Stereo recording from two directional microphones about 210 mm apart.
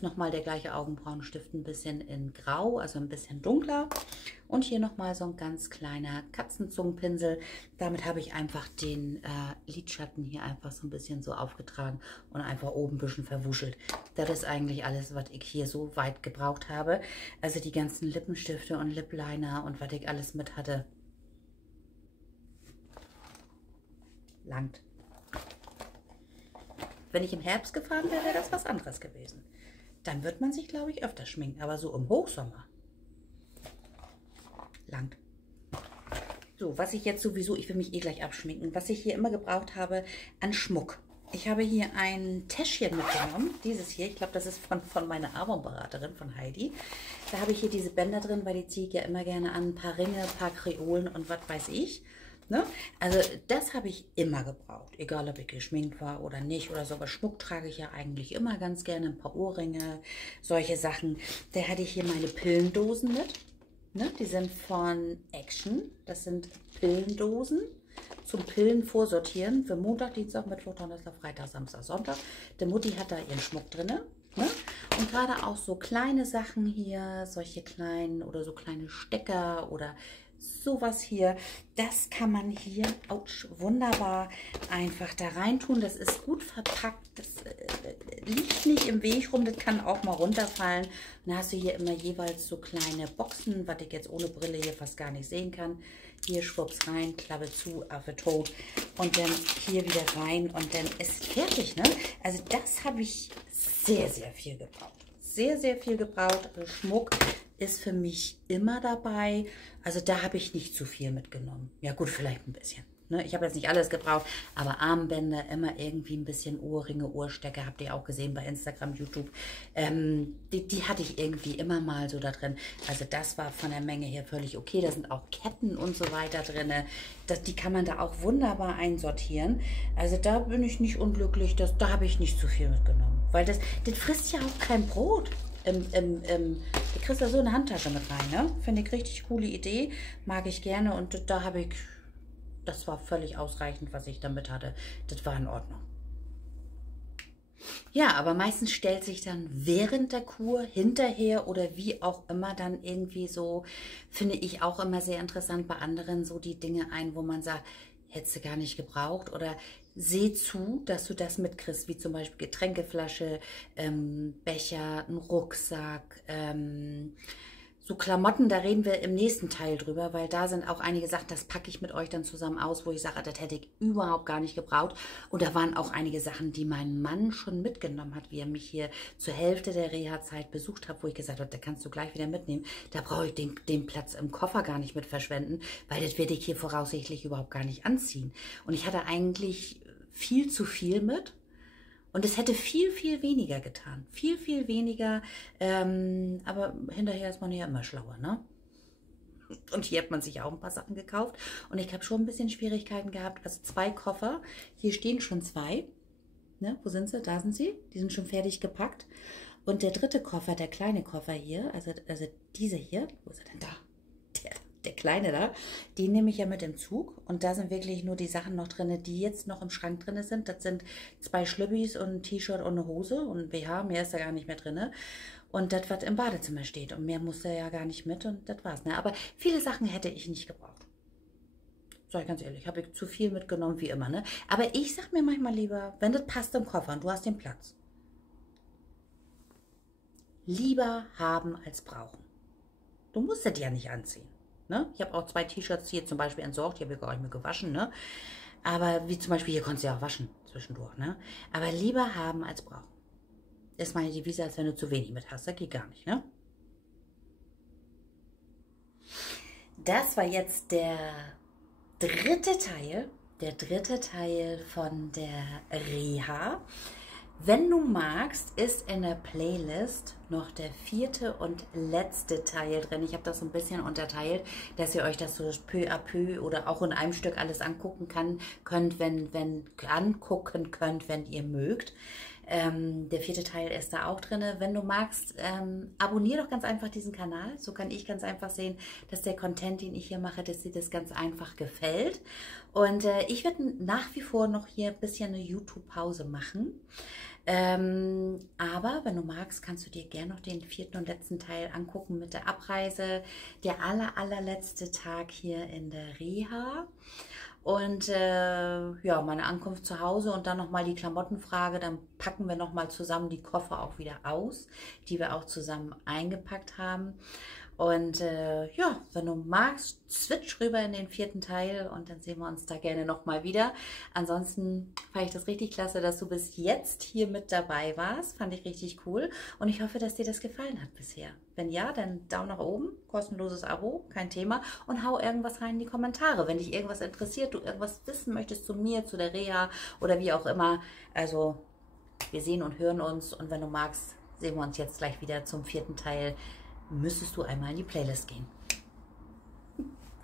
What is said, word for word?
Nochmal der gleiche Augenbrauenstift ein bisschen in Grau, also ein bisschen dunkler. Und hier nochmal so ein ganz kleiner Katzenzungenpinsel. Damit habe ich einfach den äh, Lidschatten hier einfach so ein bisschen so aufgetragen und einfach oben ein bisschen verwuschelt. Das ist eigentlich alles, was ich hier so weit gebraucht habe. Also die ganzen Lippenstifte und Lip-Liner und was ich alles mit hatte. Langt. Wenn ich im Herbst gefahren wäre, wäre das was anderes gewesen. Dann wird man sich, glaube ich, öfter schminken. Aber so im Hochsommer. Langt. So, was ich jetzt sowieso, ich will mich eh gleich abschminken, was ich hier immer gebraucht habe an Schmuck. Ich habe hier ein Täschchen mitgenommen, dieses hier, ich glaube, das ist von, von meiner Avon-Beraterin, von Heidi. Da habe ich hier diese Bänder drin, weil die ziehe ich ja immer gerne an, ein paar Ringe, ein paar Kreolen und was weiß ich. Ne? Also das habe ich immer gebraucht, egal ob ich geschminkt war oder nicht oder so, aber Schmuck trage ich ja eigentlich immer ganz gerne, ein paar Ohrringe, solche Sachen. Da hatte ich hier meine Pillendosen mit, ne? Die sind von Action, das sind Pillendosen zum Pillen vorsortieren für Montag, Dienstag, Mittwoch, Donnerstag, Freitag, Samstag, Sonntag. Die Mutti hat da ihren Schmuck drin. Ne? Und gerade auch so kleine Sachen hier, solche kleinen oder so kleine Stecker oder sowas hier, das kann man hier ouch, wunderbar einfach da rein tun. Das ist gut verpackt, das äh, liegt nicht im Weg rum, das kann auch mal runterfallen. Und dann hast du hier immer jeweils so kleine Boxen, was ich jetzt ohne Brille hier fast gar nicht sehen kann. Hier schwupps rein, Klappe zu, Affe tot und dann hier wieder rein und dann ist fertig. Ne? Also das habe ich sehr, sehr viel gebraucht. Sehr, sehr viel gebraucht. Schmuck ist für mich immer dabei. Also da habe ich nicht zu viel mitgenommen. Ja gut, vielleicht ein bisschen. Ne? Ich habe jetzt nicht alles gebraucht, aber Armbänder, immer irgendwie ein bisschen Ohrringe, Ohrstecker, habt ihr auch gesehen bei Instagram, YouTube. Ähm, die, die hatte ich irgendwie immer mal so da drin. Also das war von der Menge her völlig okay. Da sind auch Ketten und so weiter drin. Das, die kann man da auch wunderbar einsortieren. Also da bin ich nicht unglücklich. Das, da habe ich nicht zu viel mitgenommen. Weil das, das frisst ja auch kein Brot. Im, im, im, du kriegst da so eine Handtasche mit rein, ne? Finde ich richtig coole Idee. Mag ich gerne und da habe ich, das war völlig ausreichend, was ich damit hatte. Das war in Ordnung. Ja, aber meistens stellt sich dann während der Kur, hinterher oder wie auch immer dann irgendwie so, finde ich auch immer sehr interessant bei anderen, so die Dinge ein, wo man sagt, hättest du gar nicht gebraucht oder seh zu, dass du das mitkriegst, wie zum Beispiel Getränkeflasche, ähm, Becher, ein Rucksack, ähm, so Klamotten, da reden wir im nächsten Teil drüber, weil da sind auch einige Sachen, das packe ich mit euch dann zusammen aus, wo ich sage, das hätte ich überhaupt gar nicht gebraucht. Und da waren auch einige Sachen, die mein Mann schon mitgenommen hat, wie er mich hier zur Hälfte der Reha-Zeit besucht hat, wo ich gesagt habe, da kannst du gleich wieder mitnehmen. Da brauche ich den, den Platz im Koffer gar nicht mit verschwenden, weil das werde ich hier voraussichtlich überhaupt gar nicht anziehen. Und ich hatte eigentlich viel zu viel mit. Und es hätte viel, viel weniger getan. Viel, viel weniger. Ähm, aber hinterher ist man ja immer schlauer, ne? Und hier hat man sich auch ein paar Sachen gekauft. Und ich habe schon ein bisschen Schwierigkeiten gehabt. Also zwei Koffer. Hier stehen schon zwei. Ne? Wo sind sie? Da sind sie. Die sind schon fertig gepackt. Und der dritte Koffer, der kleine Koffer hier, also, also dieser hier, wo ist er denn da? Der, der kleine da, den nehme ich ja mit im Zug. Und da sind wirklich nur die Sachen noch drin, die jetzt noch im Schrank drin sind. Das sind zwei Schlübbis und ein T-Shirt und eine Hose und ein B H. Mehr ist da gar nicht mehr drin. Und das, was im Badezimmer steht. Und mehr musste ja gar nicht mit und das war's. Ne? Aber viele Sachen hätte ich nicht gebraucht. Sag ich ganz ehrlich, habe ich zu viel mitgenommen, wie immer. Ne? Aber ich sag mir manchmal lieber, wenn das passt im Koffer und du hast den Platz, lieber haben als brauchen. Du musst das ja nicht anziehen. Ne? Ich habe auch zwei T-Shirts hier zum Beispiel entsorgt, die habe ich gar nicht mehr gewaschen. Ne? Aber wie zum Beispiel, hier konntest du ja auch waschen zwischendurch. Ne? Aber lieber haben als brauchen. Ist meine Devise, als wenn du zu wenig mit hast. Das geht gar nicht, ne? Das war jetzt der dritte Teil. Der dritte Teil von der Reha. Wenn du magst, ist in der Playlist noch der vierte und letzte Teil drin. Ich habe das so ein bisschen unterteilt, dass ihr euch das so peu à peu oder auch in einem Stück alles angucken kann, könnt, wenn, wenn, angucken könnt, wenn ihr mögt. Ähm, der vierte Teil ist da auch drin. Wenn du magst, ähm, abonniere doch ganz einfach diesen Kanal. So kann ich ganz einfach sehen, dass der Content, den ich hier mache, dass dir das ganz einfach gefällt. Und äh, ich werde nach wie vor noch hier ein bisschen eine YouTube-Pause machen. Ähm, aber wenn du magst, kannst du dir gerne noch den vierten und letzten Teil angucken mit der Abreise. Der aller, allerletzte Tag hier in der Reha. Und äh, ja, meine Ankunft zu Hause und dann nochmal die Klamottenfrage. Dann packen wir nochmal zusammen die Koffer auch wieder aus, die wir auch zusammen eingepackt haben. Und äh, ja, wenn du magst, switch rüber in den vierten Teil und dann sehen wir uns da gerne nochmal wieder. Ansonsten fand ich das richtig klasse, dass du bis jetzt hier mit dabei warst. Fand ich richtig cool und ich hoffe, dass dir das gefallen hat bisher. Wenn ja, dann Daumen nach oben, kostenloses Abo, kein Thema und hau irgendwas rein in die Kommentare. Wenn dich irgendwas interessiert, du irgendwas wissen möchtest zu mir, zu der Reha oder wie auch immer. Also wir sehen und hören uns und wenn du magst, sehen wir uns jetzt gleich wieder zum vierten Teil. Müsstest du einmal in die Playlist gehen.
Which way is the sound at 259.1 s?
Centre (ahead or behind).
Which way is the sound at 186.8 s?
5° left (ahead or behind).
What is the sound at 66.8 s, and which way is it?
Speech, 5° left (ahead or behind).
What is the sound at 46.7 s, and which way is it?
Speech, 5° left (ahead or behind).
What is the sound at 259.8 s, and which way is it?
A woman's voice, 5° left (ahead or behind).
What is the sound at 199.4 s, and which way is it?
Speech, 5° left (ahead or behind).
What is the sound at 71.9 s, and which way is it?
A woman's voice, 5° left (ahead or behind).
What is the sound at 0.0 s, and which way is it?
Speech, 5° left (ahead or behind).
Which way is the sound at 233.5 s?
5° left (ahead or behind).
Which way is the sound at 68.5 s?
5° left (ahead or behind).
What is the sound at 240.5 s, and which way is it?
Speech, 5° left (ahead or behind).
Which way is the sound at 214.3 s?
35° left (ahead or behind).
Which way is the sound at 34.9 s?
Centre (ahead or behind).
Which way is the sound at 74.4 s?
5° left (ahead or behind).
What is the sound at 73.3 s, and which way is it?
Speech, 15° left (ahead or behind).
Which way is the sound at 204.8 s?
20° left (ahead or behind).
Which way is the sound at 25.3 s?
Centre (ahead or behind).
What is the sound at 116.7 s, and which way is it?
Speech, 5° left (ahead or behind).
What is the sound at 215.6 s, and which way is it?
Speech, 15° left (ahead or behind).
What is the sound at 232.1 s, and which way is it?
Speech, 5° left (ahead or behind).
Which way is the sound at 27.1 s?
5° left (ahead or behind).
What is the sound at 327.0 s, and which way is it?
Speech, 5° left (ahead or behind).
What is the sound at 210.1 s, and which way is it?
Speech, 35° left (ahead or behind).